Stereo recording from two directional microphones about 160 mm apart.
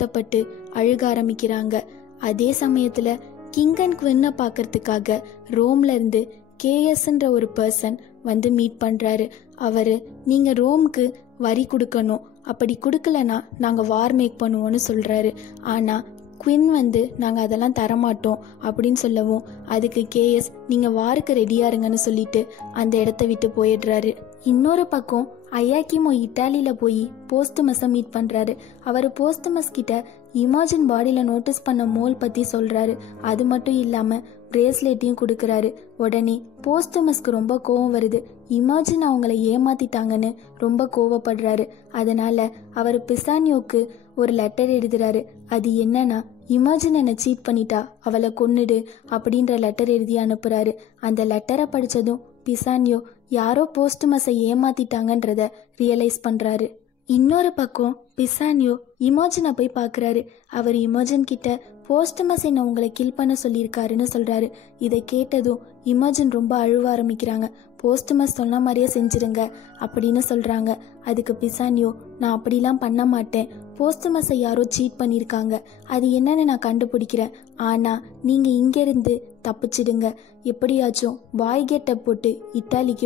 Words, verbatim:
வருத்தப்பட்டு அழுக ஆரம்பிக்கிறாங்க. அதே சமயத்துல கிங் அண்ட் குவீனை பார்க்கறதுக்காக ரோம்ல இருந்து கேஎஸ்ன்ற ஒரு பர்சன் வந்து மீட் பண்றாரு. அவரு நீங்க ரோம்க்கு வரி கொடுக்கணும், அப்படி கொடுக்கலனா நாங்க வார் மேக் பண்ணுவோம்னு சொல்றாரு. ஆனா குயின் வந்து நாங்கள் அதெல்லாம் தரமாட்டோம் அப்படின்னு சொல்லவும் அதுக்கு கேஎஸ் நீங்கள் வாருக்கு ரெடியாக இருங்கன்னு சொல்லிட்டு அந்த இடத்த விட்டு போயிடுறாரு. இன்னொரு பக்கம் ஐயாக்கிமோ இட்டாலியில் போய் போஸ்துமஸை மீட் பண்ணுறாரு. அவர் போஸ்துமஸ் கிட்ட இமோஜின் பாடியில் நோட்டீஸ் பண்ண மோல் பற்றி சொல்கிறாரு. அது மட்டும் இல்லாமல் பிரேஸ்லெட்டையும் கொடுக்குறாரு. உடனே போஸ்துமஸ்க்கு ரொம்ப கோவம் வருது. இமோஜின் அவங்கள ஏமாத்திட்டாங்கன்னு ரொம்ப கோவப்படுறாரு. அதனால அவர் பிசானியோக்கு ஒரு லெட்டர் எழுதுறாரு. அது என்னன்னா, இமோஜின் என்னை சீட் பண்ணிட்டா அவளை கொன்னுடு அப்படின்ற லெட்டர் எழுதி அனுப்புறாரு. அந்த லெட்டரை படித்ததும் பிசானியோ யாரோ போஸ்துமஸை ஏமாத்திட்டாங்கன்றத ரியலைஸ் பண்றாரு. இன்னொரு பக்கம் பிசானியோ இமோஜினை போய் பார்க்குறாரு. அவர் இமோஜின் கிட்ட போஸ்துமஸ் என்ன உங்களை கில் பண்ண சொல்லியிருக்காருன்னு சொல்றாரு. இதை கேட்டதும் இமோஜின் ரொம்ப அழுவ ஆரம்பிக்கிறாங்க. போஸ்துமஸ் சொன்ன மாதிரியே செஞ்சிருங்க அப்படின்னு சொல்றாங்க. அதுக்கு பிசானியோ நான் அப்படிலாம் பண்ண மாட்டேன், போஸ்துமஸை யாரோ சீட் பண்ணியிருக்காங்க, அது என்னன்னு நான் கண்டுபிடிக்கிறேன், ஆனா நீங்க இங்கிருந்து தப்பிச்சிடுங்க, எப்படியாச்சும் பாய் கெட்ட போட்டு இட்டாலிக்கு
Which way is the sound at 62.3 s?
45° left (ahead or behind).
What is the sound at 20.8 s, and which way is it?
Speech, 50° left (ahead or behind).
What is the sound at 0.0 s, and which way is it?
Speech, 50° left (ahead or behind).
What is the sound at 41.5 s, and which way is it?
A woman's voice, 45° left (ahead or behind).